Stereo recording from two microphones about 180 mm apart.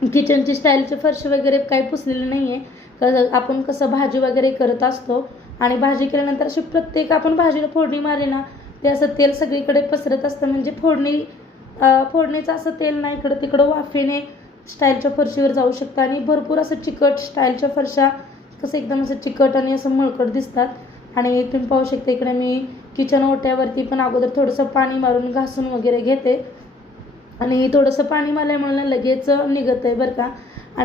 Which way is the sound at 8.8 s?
20° left (ahead or behind).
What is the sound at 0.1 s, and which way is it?
A woman's voice, 15° left (ahead or behind).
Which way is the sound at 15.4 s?
15° left (ahead or behind).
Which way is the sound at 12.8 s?
20° left (ahead or behind).